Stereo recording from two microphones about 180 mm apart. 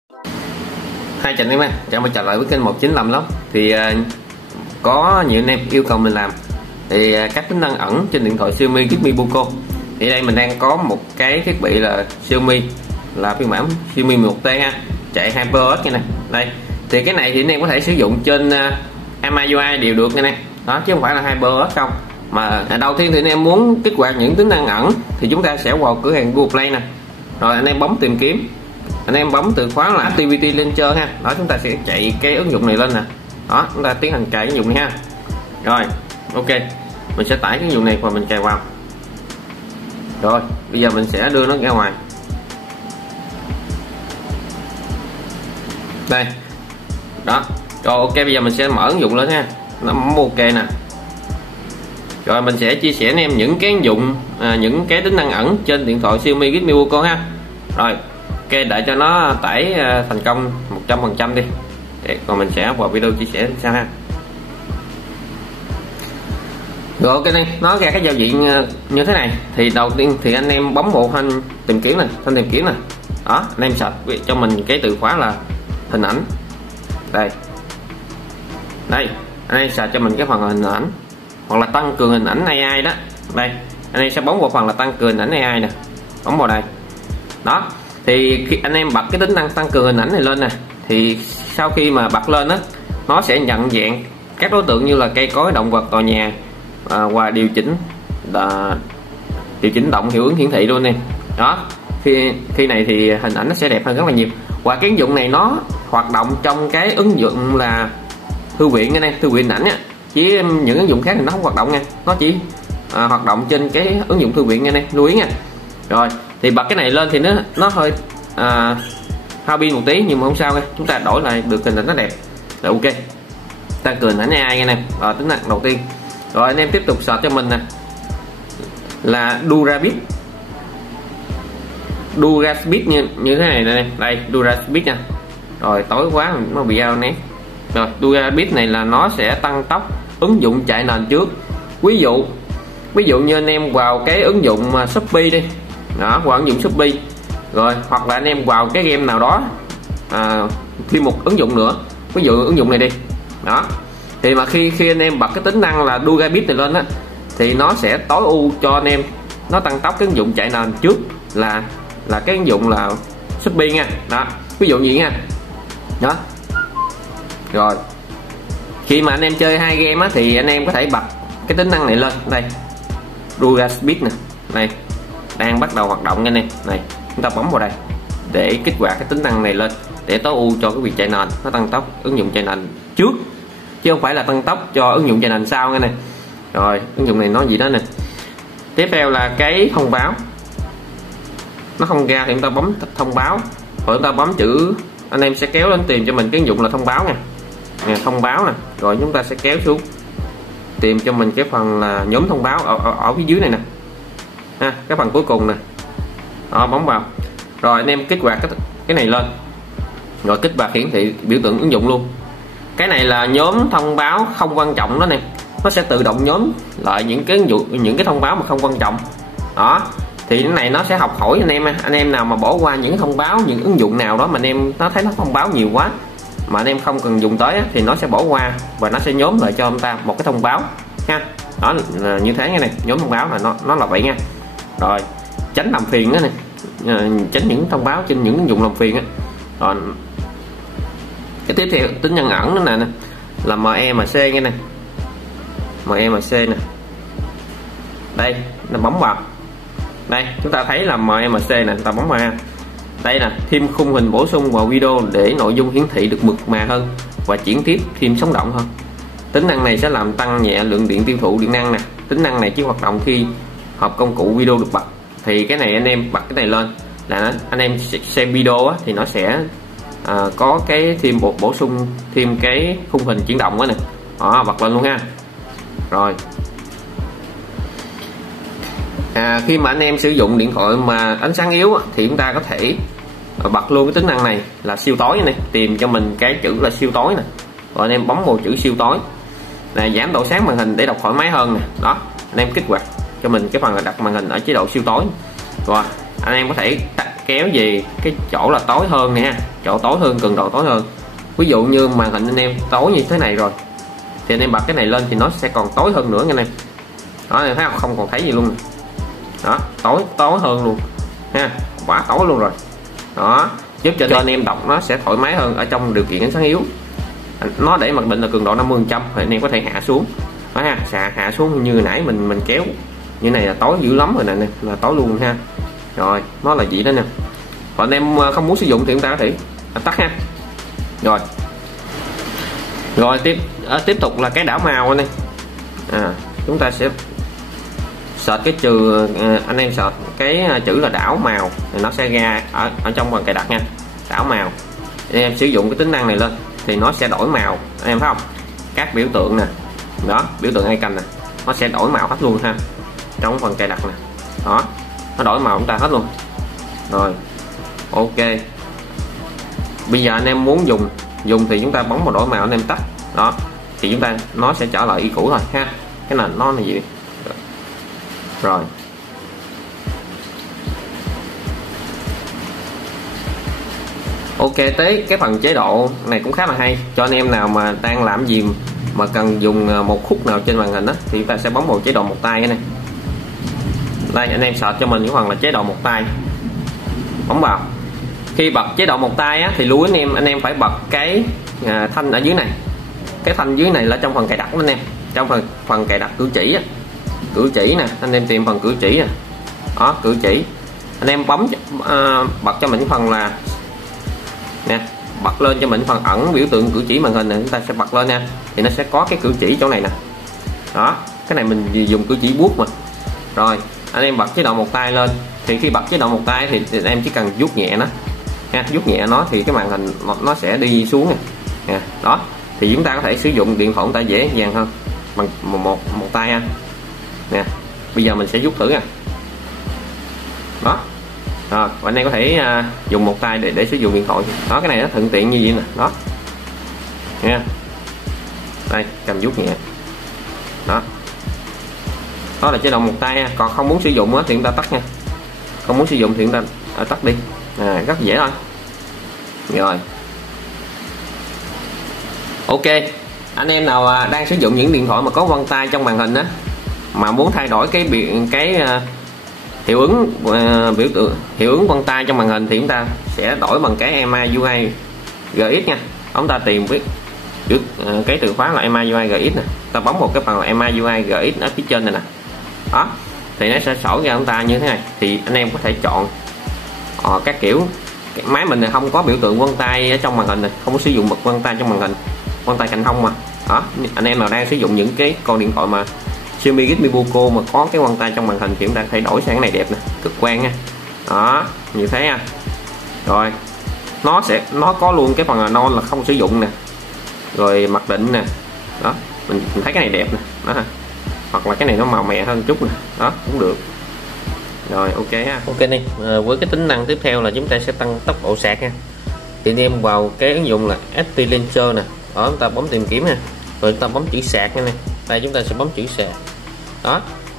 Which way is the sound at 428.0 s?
15° left (ahead or behind).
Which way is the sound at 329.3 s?
10° left (ahead or behind).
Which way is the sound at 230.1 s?
Centre (ahead or behind).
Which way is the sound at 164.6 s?
15° left (ahead or behind).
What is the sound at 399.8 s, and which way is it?
Speech, 15° left (ahead or behind).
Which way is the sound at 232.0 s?
15° left (ahead or behind).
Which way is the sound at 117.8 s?
15° left (ahead or behind).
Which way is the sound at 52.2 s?
5° left (ahead or behind).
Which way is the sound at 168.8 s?
10° left (ahead or behind).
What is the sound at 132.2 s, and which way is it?
Speech, 15° left (ahead or behind).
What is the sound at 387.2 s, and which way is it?
Speech, 10° left (ahead or behind).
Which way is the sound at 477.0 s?
5° left (ahead or behind).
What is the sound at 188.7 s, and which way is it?
Speech, 10° left (ahead or behind).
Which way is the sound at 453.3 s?
25° left (ahead or behind).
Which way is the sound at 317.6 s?
10° left (ahead or behind).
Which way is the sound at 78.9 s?
15° left (ahead or behind).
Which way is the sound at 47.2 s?
Centre (ahead or behind).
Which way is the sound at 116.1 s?
5° left (ahead or behind).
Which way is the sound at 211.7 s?
10° left (ahead or behind).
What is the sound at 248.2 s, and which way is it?
A man's voice, 15° left (ahead or behind).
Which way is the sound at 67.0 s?
15° left (ahead or behind).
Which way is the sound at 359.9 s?
15° left (ahead or behind).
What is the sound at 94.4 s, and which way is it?
Speech, 10° left (ahead or behind).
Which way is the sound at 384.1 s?
15° left (ahead or behind).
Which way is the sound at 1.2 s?
15° left (ahead or behind).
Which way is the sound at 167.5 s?
15° left (ahead or behind).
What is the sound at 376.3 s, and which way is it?
Speech, 15° left (ahead or behind).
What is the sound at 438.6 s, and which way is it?
Speech, 15° left (ahead or behind).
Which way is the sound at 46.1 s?
15° left (ahead or behind).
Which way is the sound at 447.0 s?
10° left (ahead or behind).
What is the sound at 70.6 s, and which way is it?
Speech, 15° left (ahead or behind).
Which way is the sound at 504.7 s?
10° left (ahead or behind).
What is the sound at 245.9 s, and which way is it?
Speech, 15° left (ahead or behind).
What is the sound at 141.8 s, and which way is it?
Speech, 15° left (ahead or behind).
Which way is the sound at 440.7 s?
15° left (ahead or behind).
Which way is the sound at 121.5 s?
15° left (ahead or behind).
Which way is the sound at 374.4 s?
15° left (ahead or behind).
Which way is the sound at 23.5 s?
15° left (ahead or behind).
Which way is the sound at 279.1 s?
15° left (ahead or behind).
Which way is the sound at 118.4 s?
5° left (ahead or behind).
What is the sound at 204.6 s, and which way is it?
Speech, 15° left (ahead or behind).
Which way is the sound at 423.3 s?
15° left (ahead or behind).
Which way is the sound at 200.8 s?
15° left (ahead or behind).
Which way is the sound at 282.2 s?
15° left (ahead or behind).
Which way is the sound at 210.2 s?
10° left (ahead or behind).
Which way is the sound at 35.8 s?
5° left (ahead or behind).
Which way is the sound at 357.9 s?
15° left (ahead or behind).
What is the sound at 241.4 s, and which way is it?
Speech, 20° left (ahead or behind).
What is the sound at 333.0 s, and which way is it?
Speech, 10° left (ahead or behind).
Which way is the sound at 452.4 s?
Centre (ahead or behind).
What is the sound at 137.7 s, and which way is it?
Speech, centre (ahead or behind).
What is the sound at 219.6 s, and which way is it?
Speech, 15° left (ahead or behind).